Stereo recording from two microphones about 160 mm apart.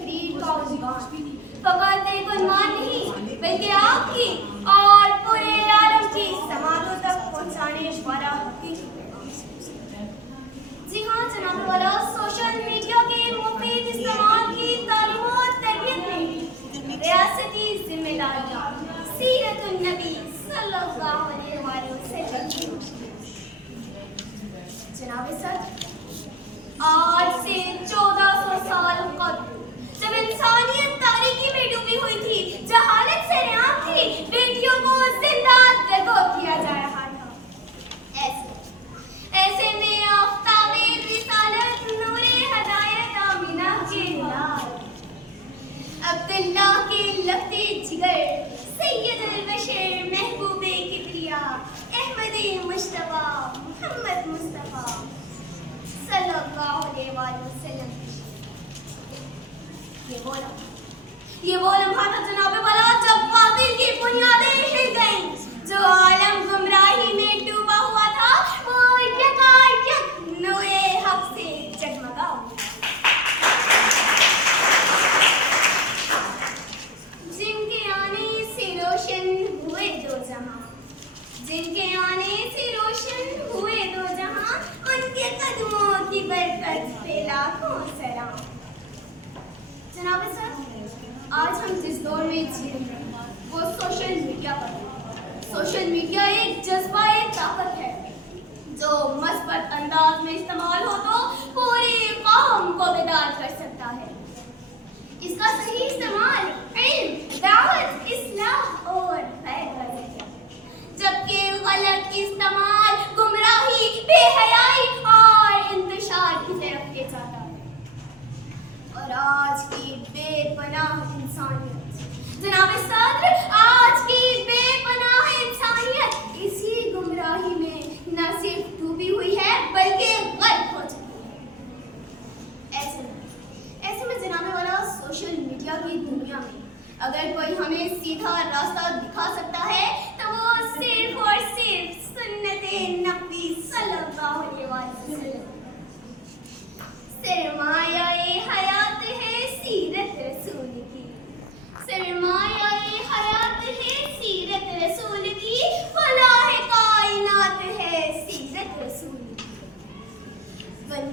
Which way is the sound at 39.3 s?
15° right (ahead or behind).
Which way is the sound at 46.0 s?
15° right (ahead or behind).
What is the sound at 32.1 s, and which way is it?
Children playing, 15° right (ahead or behind).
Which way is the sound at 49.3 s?
15° right (ahead or behind).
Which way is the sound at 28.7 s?
15° right (ahead or behind).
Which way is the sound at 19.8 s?
15° right (ahead or behind).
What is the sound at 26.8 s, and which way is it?
Female singing, 15° right (ahead or behind).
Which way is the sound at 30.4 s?
15° right (ahead or behind).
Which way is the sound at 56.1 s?
15° right (ahead or behind).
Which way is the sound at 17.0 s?
15° right (ahead or behind).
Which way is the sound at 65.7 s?
15° right (ahead or behind).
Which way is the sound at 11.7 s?
15° right (ahead or behind).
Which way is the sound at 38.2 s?
15° right (ahead or behind).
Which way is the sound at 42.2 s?
15° right (ahead or behind).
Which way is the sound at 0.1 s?
15° right (ahead or behind).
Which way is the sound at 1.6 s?
10° right (ahead or behind).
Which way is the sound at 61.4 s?
15° right (ahead or behind).